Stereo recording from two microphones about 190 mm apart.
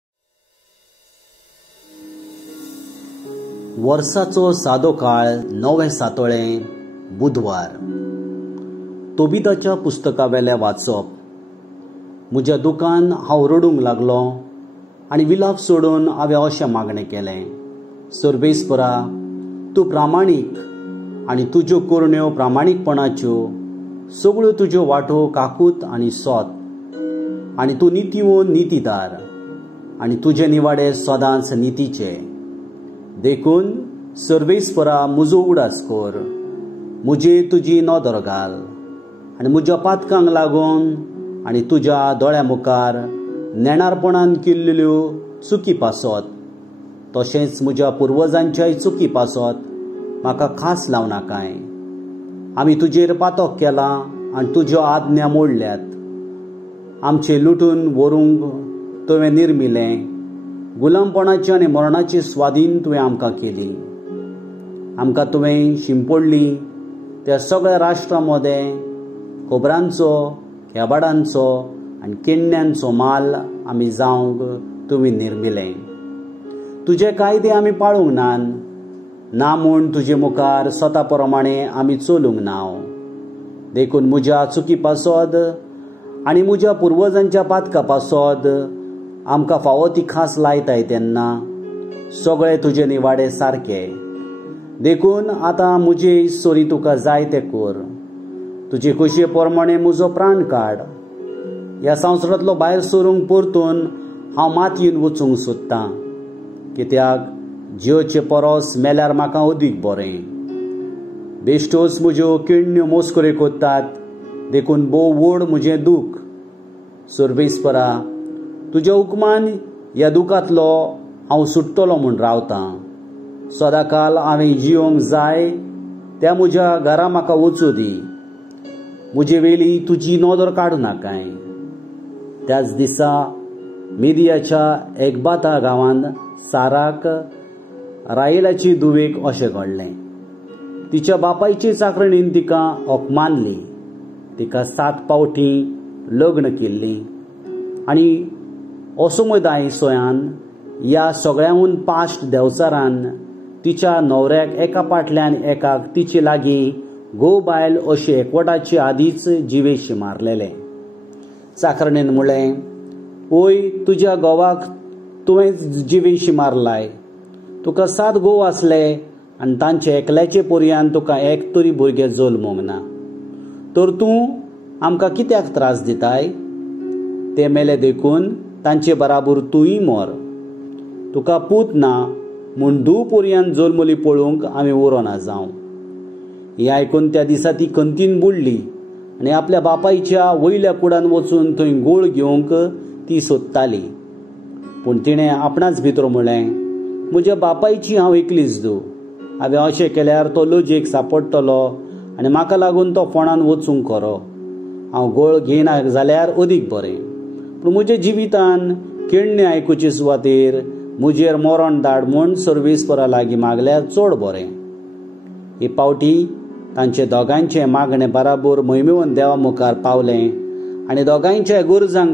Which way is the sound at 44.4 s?
15° right (ahead or behind).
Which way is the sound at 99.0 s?
15° right (ahead or behind).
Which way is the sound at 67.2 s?
15° right (ahead or behind).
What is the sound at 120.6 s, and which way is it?
A man's voice, 10° left (ahead or behind).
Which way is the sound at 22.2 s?
15° right (ahead or behind).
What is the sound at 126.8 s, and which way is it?
A man's voice, 10° left (ahead or behind).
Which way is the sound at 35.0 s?
10° left (ahead or behind).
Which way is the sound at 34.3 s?
15° right (ahead or behind).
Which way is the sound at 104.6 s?
10° right (ahead or behind).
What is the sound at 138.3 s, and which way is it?
Speech, 10° left (ahead or behind).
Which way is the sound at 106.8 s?
10° right (ahead or behind).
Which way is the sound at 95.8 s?
10° left (ahead or behind).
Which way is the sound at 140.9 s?
10° left (ahead or behind).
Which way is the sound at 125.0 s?
10° right (ahead or behind).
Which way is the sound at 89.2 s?
10° right (ahead or behind).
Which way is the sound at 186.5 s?
15° left (ahead or behind).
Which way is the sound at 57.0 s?
15° right (ahead or behind).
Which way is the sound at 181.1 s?
10° left (ahead or behind).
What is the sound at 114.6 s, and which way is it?
A man's voice, 10° left (ahead or behind).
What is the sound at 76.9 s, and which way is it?
Speech, 15° right (ahead or behind).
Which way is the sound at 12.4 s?
15° right (ahead or behind).